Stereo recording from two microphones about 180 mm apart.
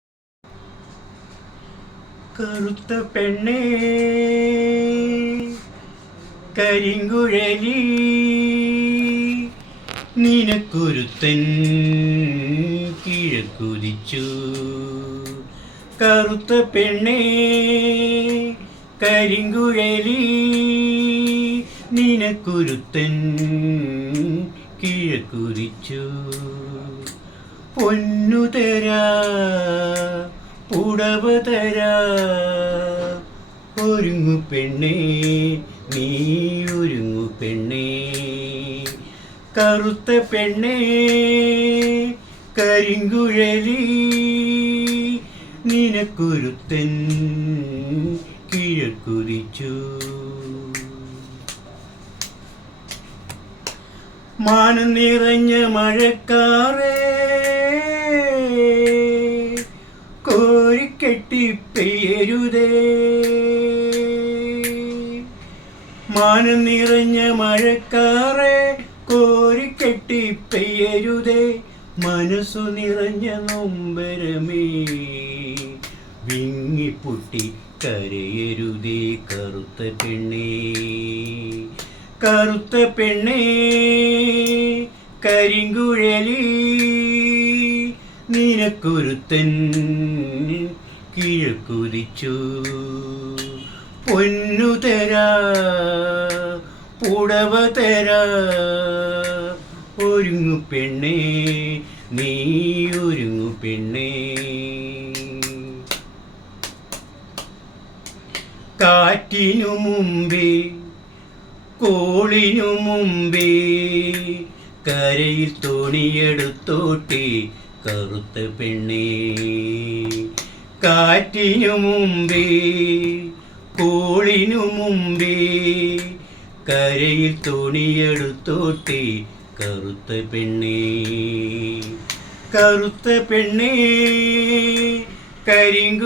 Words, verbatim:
കറുത്ത പെണ്ണേ കരിങ്കുഴലി നിനക്കൊരുത്തൻ കിഴക്കുതിച്ചു. കറുത്ത പെണ്ണേ കരിങ്കുഴലി നിനക്കൊരുത്തൻ കിഴക്കുതിച്ചു. പൊന്നു തരാ പുടവ തരാ ഒരുങ്ങു പെണ്ണേ നീ ഒരുങ്ങു പെണ്ണേ. കറുത്ത പെണ്ണേ കരിങ്കുഴലി നിനക്കൊരുത്തൻ കിഴക്കുതിച്ചു. മാനം നിറഞ്ഞ മഴക്കാറേ കോരിക്കെട്ടി പെയ്യരുതേ. മാനം നിറഞ്ഞ മഴക്കാറേ കോരിക്കെട്ടി പെയ്യരുതേ. മനസ്സു നിറഞ്ഞ നൊമ്പരമേ വിങ്ങിപ്പൊട്ടി കരയരുതേ. കറുത്ത പെണ്ണേ കറുത്ത പെണ്ണേ കരിങ്കുഴലി നിനക്കൊരുത്തൻ കിഴക്കുതിച്ചു. പൊന്നു തരാ പുടവ തരാ ഒരുങ്ങു പെണ്ണേ നീ ഒരുങ്ങു പെണ്ണേ. കാറ്റിനു മുമ്പേ കോളിനു മുമ്പേ കരയിൽ തോണിയെടുത്തോട്ടെ കറുത്ത പെണ്ണേ. കാറ്റിനു മുമ്പേ കോളിനു മുമ്പേ കരയിൽ തോണിയെടുത്തോട്ടെ കറുത്ത പെണ്ണേ. കറുത്ത പെണ്ണേ കരിങ്കു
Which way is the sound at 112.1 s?
15° left (ahead or behind).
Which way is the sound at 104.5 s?
5° left (ahead or behind).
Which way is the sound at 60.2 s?
15° left (ahead or behind).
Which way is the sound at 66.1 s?
15° left (ahead or behind).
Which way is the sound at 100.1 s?
10° left (ahead or behind).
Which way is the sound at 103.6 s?
5° left (ahead or behind).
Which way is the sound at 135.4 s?
10° left (ahead or behind).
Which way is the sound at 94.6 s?
5° left (ahead or behind).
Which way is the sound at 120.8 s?
10° left (ahead or behind).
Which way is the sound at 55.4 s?
15° left (ahead or behind).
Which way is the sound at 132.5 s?
15° left (ahead or behind).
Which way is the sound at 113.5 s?
10° left (ahead or behind).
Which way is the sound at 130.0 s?
10° left (ahead or behind).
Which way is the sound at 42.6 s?
10° left (ahead or behind).